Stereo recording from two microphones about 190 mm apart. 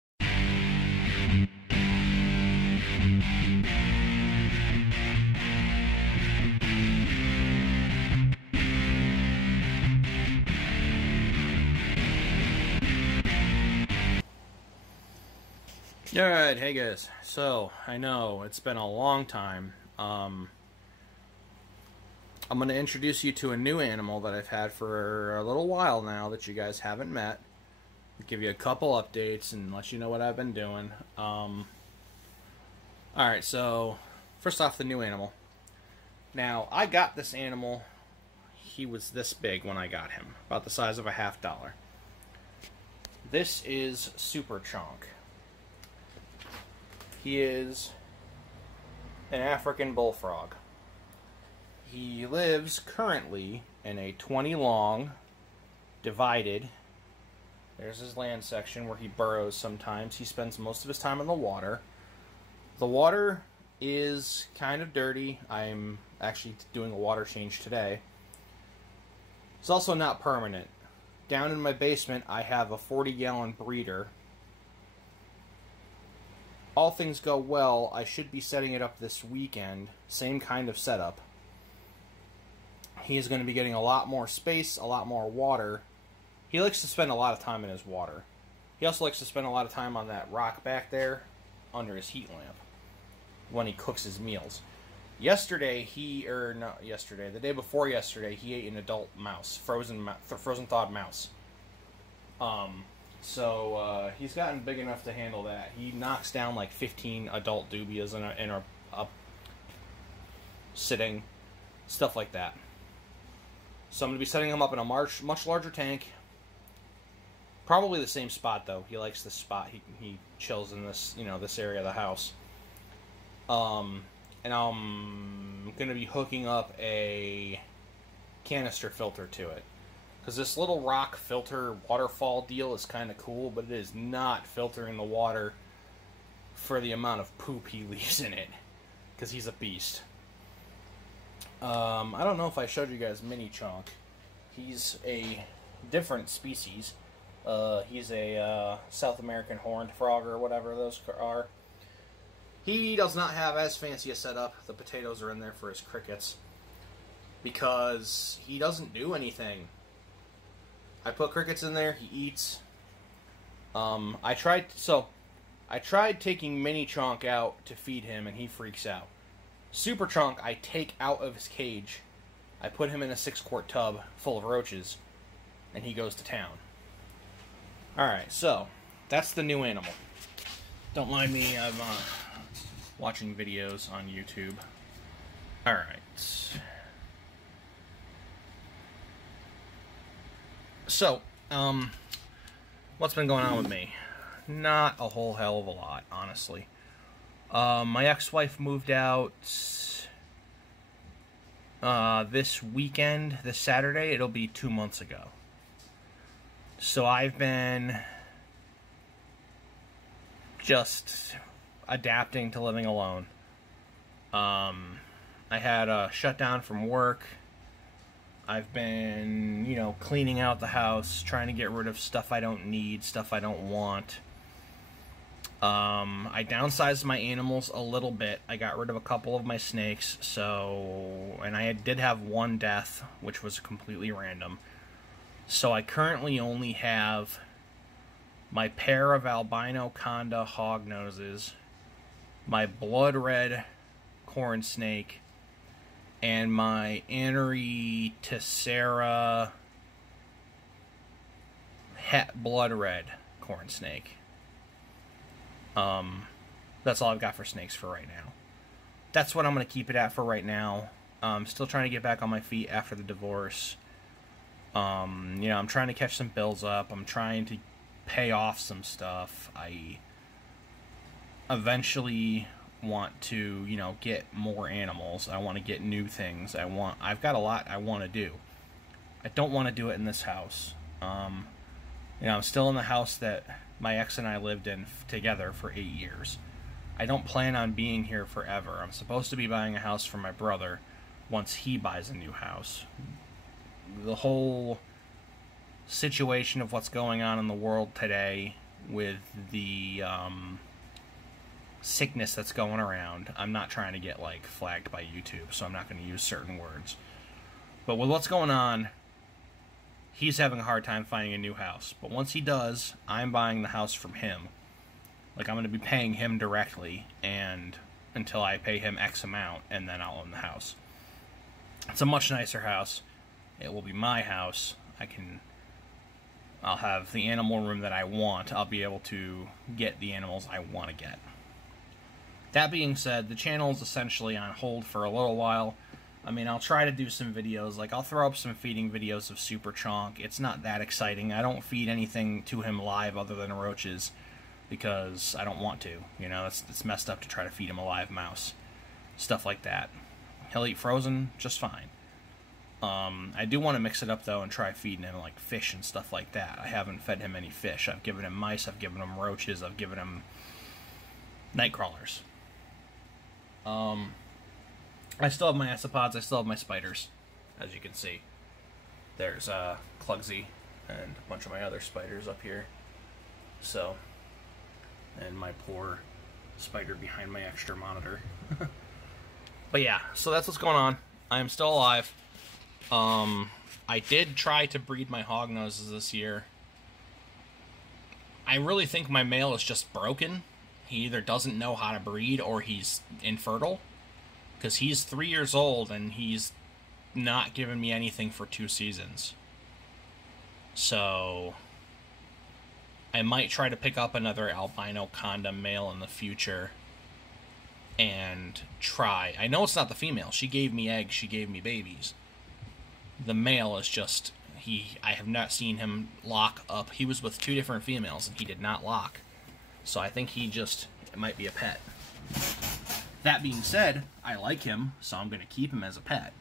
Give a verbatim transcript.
Alright, hey guys, so I know it's been a long time. um, I'm going to introduce you to a new animal that I've had for a little while now that you guys haven't met. I'll give you a couple updates and let you know what I've been doing. Um, Alright, so first off, the new animal. Now, I got this animal, he was this big when I got him, about the size of a half dollar. This is Super Chonk. He is an African bullfrog. He lives currently in a twenty long, divided. There's his land section where he burrows sometimes. He spends most of his time in the water. The water is kind of dirty. I'm actually doing a water change today. It's also not permanent. Down in my basement, I have a forty gallon breeder. All things go well, I should be setting it up this weekend. Same kind of setup. He is going to be getting a lot more space, a lot more water. He likes to spend a lot of time in his water. He also likes to spend a lot of time on that rock back there under his heat lamp when he cooks his meals. Yesterday, he, or not yesterday, the day before yesterday, he ate an adult mouse, frozen, frozen thawed mouse. Um... So, uh, he's gotten big enough to handle that. He knocks down like fifteen adult dubias in a, in a, a sitting, stuff like that. So I'm going to be setting him up in a much, much larger tank. Probably the same spot, though. He likes this spot. He, he chills in this, you know, this area of the house. Um, and I'm going to be hooking up a canister filter to it. Because this little rock filter waterfall deal is kind of cool, but it is not filtering the water for the amount of poop he leaves in it. Because he's a beast. Um, I don't know if I showed you guys Mini Chonk. He's a different species. Uh, he's a uh, South American horned frog or whatever those are. He does not have as fancy a setup. The potatoes are in there for his crickets. Because he doesn't do anything. I put crickets in there, he eats. Um, I tried, so, I tried taking Mini Chonk out to feed him, and he freaks out. Super Chonk, I take out of his cage. I put him in a six quart tub full of roaches, and he goes to town. Alright, so, that's the new animal. Don't mind me, I'm uh, watching videos on YouTube. Alright. So, um, what's been going on with me? Not a whole hell of a lot, honestly. Um, my ex-wife moved out uh, this weekend, this Saturday. It'll be two months ago. So I've been just adapting to living alone. Um, I had a shutdown from work. I've been, you know, cleaning out the house, trying to get rid of stuff I don't need, stuff I don't want. Um, I downsized my animals a little bit. I got rid of a couple of my snakes, so, and I did have one death, which was completely random. So I currently only have my pair of albino Conda hognoses, my blood red corn snake, and my Anery Tessera het blood red corn snake. Um, that's all I've got for snakes for right now. That's what I'm going to keep it at for right now. I'm still trying to get back on my feet after the divorce. Um, you know, I'm trying to catch some bills up. I'm trying to pay off some stuff. I eventually want to, you know, get more animals. I want to get new things. I want, I've got a lot I want to do. I don't want to do it in this house. Um, you know, I'm still in the house that my ex and I lived in together for eight years. I don't plan on being here forever. I'm supposed to be buying a house for my brother once he buys a new house. The whole situation of what's going on in the world today with the um, sickness that's going around, I'm not trying to get like flagged by YouTube, so I'm not going to use certain words. But with what's going on, he's having a hard time finding a new house. But once he does, I'm buying the house from him. Like, I'm going to be paying him directly, and until I pay him X amount, and then I'll own the house. It's a much nicer house. It will be my house. I can... I'll have the animal room that I want. I'll be able to get the animals I want to get. That being said, the channel is essentially on hold for a little while. I mean, I'll try to do some videos. Like, I'll throw up some feeding videos of Super Chonk. It's not that exciting. I don't feed anything to him live other than roaches because I don't want to. You know, it's, it's messed up to try to feed him a live mouse. Stuff like that. He'll eat frozen just fine. Um, I do want to mix it up, though, and try feeding him, like, fish and stuff like that. I haven't fed him any fish. I've given him mice. I've given him roaches. I've given him night crawlers. Um... I still have my isopods, I still have my spiders, as you can see. There's uh, Clugsy and a bunch of my other spiders up here. So, and my poor spider behind my extra monitor. But yeah, so that's what's going on. I am still alive. Um, I did try to breed my hognoses this year. I really think my male is just broken. He either doesn't know how to breed or he's infertile. Because he's three years old, and he's not given me anything for two seasons. So, I might try to pick up another albino Conda male in the future. And try. I know it's not the female. She gave me eggs, she gave me babies. The male is just, he. I have not seen him lock up. He was with two different females, and he did not lock. So I think he just, it might be a pet. That being said, I like him, so I'm going to keep him as a pet.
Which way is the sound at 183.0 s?
5° right (ahead or behind).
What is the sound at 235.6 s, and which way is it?
Speech, centre (ahead or behind).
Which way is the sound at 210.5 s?
10° left (ahead or behind).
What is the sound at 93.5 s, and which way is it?
Speech, 10° left (ahead or behind).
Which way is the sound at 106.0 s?
15° left (ahead or behind).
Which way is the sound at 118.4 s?
10° left (ahead or behind).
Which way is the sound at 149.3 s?
25° left (ahead or behind).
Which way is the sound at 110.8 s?
5° left (ahead or behind).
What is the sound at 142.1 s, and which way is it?
Speech, 15° left (ahead or behind).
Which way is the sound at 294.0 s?
5° right (ahead or behind).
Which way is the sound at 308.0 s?
Centre (ahead or behind).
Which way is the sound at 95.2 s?
5° left (ahead or behind).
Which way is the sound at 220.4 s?
10° left (ahead or behind).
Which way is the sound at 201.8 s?
10° left (ahead or behind).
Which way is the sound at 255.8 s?
Centre (ahead or behind).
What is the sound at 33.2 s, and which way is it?
Speech, 25° left (ahead or behind).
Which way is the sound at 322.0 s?
5° left (ahead or behind).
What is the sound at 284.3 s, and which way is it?
Speech, 5° left (ahead or behind).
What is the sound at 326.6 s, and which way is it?
Speech, 5° left (ahead or behind).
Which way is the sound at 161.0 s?
15° left (ahead or behind).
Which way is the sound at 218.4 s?
5° right (ahead or behind).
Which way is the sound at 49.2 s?
5° left (ahead or behind).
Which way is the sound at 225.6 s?
10° left (ahead or behind).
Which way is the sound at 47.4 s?
10° left (ahead or behind).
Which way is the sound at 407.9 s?
Centre (ahead or behind).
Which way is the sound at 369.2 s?
10° left (ahead or behind).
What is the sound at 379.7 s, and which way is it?
Speech, 10° left (ahead or behind).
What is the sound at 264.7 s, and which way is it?
Speech, 5° left (ahead or behind).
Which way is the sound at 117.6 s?
10° left (ahead or behind).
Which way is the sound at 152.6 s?
20° left (ahead or behind).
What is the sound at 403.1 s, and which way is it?
Speech, centre (ahead or behind).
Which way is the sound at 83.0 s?
15° left (ahead or behind).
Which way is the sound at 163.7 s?
10° left (ahead or behind).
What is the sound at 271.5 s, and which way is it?
Speech, centre (ahead or behind).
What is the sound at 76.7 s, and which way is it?
Speech, 20° left (ahead or behind).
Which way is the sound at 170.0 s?
5° left (ahead or behind).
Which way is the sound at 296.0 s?
Centre (ahead or behind).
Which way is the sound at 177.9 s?
10° left (ahead or behind).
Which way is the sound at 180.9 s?
30° right (ahead or behind).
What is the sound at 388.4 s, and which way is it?
Speech, centre (ahead or behind).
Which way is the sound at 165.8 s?
5° left (ahead or behind).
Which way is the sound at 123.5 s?
10° left (ahead or behind).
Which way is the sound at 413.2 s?
Centre (ahead or behind).